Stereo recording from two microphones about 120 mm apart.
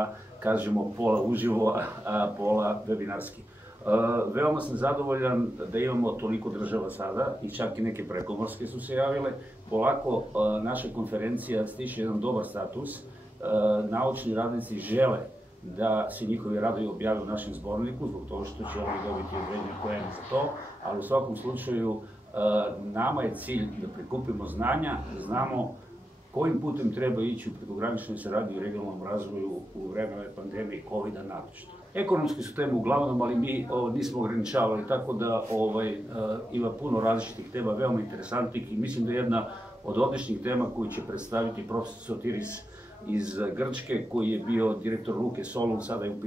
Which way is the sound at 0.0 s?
15° right (ahead or behind).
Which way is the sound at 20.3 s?
15° right (ahead or behind).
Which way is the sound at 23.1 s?
15° right (ahead or behind).